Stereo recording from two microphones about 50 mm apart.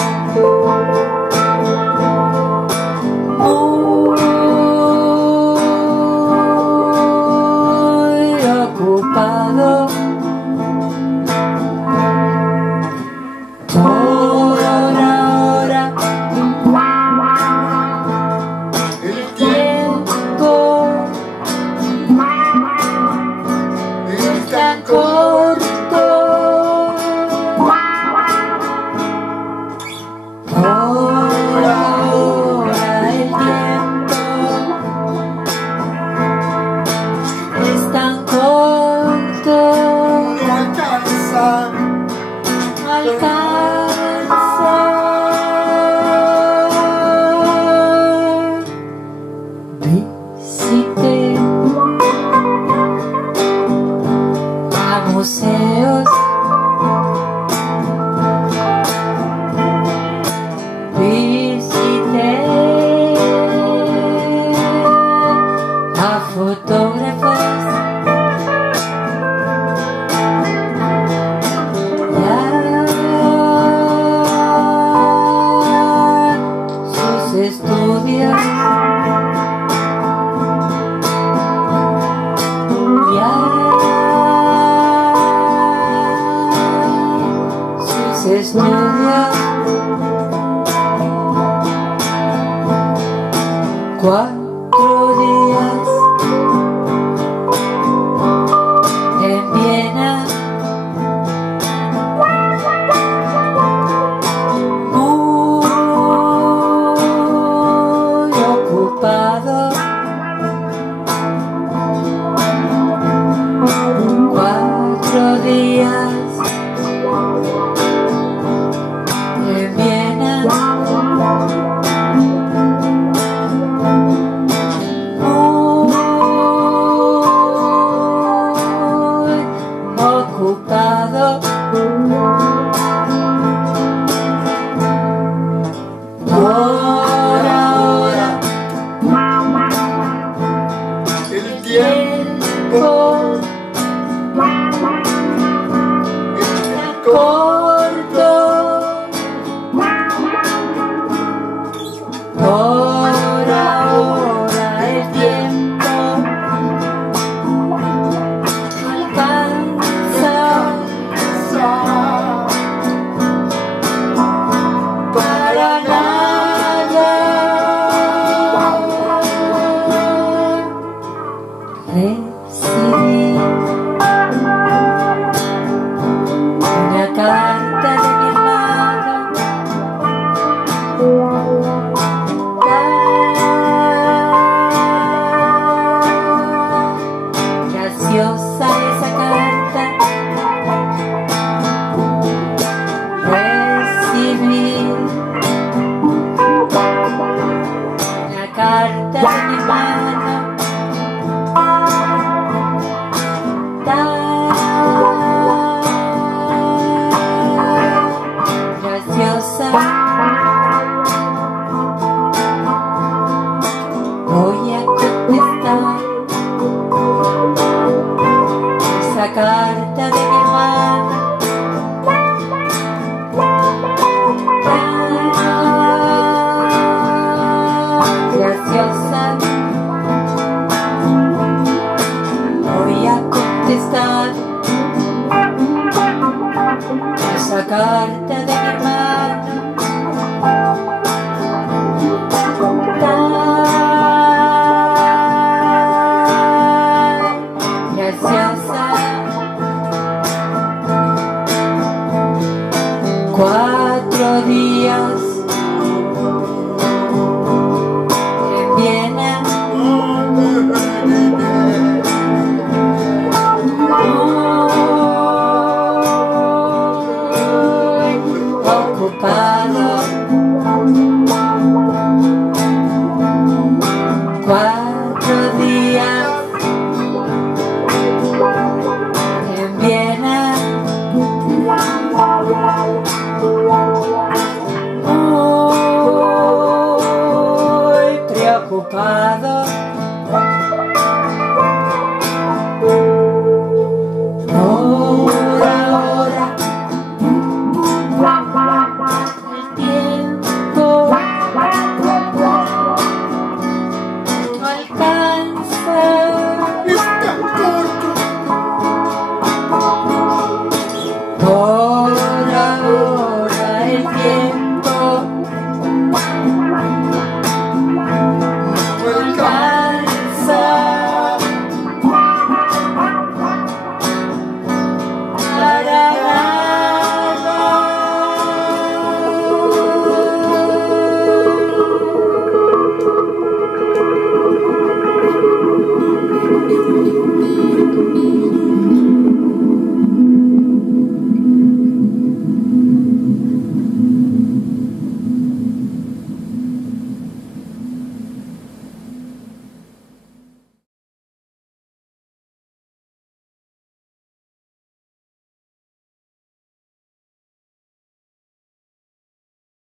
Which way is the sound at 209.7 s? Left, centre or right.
Right.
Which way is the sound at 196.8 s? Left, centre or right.
Right.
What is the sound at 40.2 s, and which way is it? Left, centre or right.
Music, centre.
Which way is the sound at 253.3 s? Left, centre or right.
Right.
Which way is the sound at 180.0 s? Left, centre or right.
Right.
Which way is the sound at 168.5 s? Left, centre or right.
Right.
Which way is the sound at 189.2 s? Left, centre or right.
Right.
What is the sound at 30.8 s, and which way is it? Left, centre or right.
Music, right.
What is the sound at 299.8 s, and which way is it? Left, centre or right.
Music, right.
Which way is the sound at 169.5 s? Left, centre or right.
Right.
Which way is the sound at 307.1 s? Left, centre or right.
Centre.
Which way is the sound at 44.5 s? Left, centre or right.
Right.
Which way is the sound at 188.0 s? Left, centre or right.
Right.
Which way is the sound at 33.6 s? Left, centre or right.
Right.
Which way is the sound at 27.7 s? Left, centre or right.
Centre.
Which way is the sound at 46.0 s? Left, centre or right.
Right.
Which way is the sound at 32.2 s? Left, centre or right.
Centre.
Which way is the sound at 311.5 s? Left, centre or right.
Right.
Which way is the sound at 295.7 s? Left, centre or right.
Right.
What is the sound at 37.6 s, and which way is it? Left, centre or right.
Music, right.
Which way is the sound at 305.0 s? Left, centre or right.
Right.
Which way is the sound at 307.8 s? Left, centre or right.
Right.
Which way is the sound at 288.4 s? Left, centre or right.
Right.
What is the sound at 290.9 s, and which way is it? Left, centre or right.
Music, right.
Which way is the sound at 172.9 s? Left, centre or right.
Right.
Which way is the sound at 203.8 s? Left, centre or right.
Right.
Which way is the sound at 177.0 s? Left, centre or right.
Right.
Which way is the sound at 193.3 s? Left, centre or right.
Right.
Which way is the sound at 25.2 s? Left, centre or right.
Right.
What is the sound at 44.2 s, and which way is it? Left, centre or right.
Music, centre.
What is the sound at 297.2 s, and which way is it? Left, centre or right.
Music, right.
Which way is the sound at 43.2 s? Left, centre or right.
Right.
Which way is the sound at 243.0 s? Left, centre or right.
Right.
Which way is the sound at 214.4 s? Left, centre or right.
Right.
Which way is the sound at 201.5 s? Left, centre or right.
Right.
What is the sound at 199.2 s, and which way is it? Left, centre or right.
Music, right.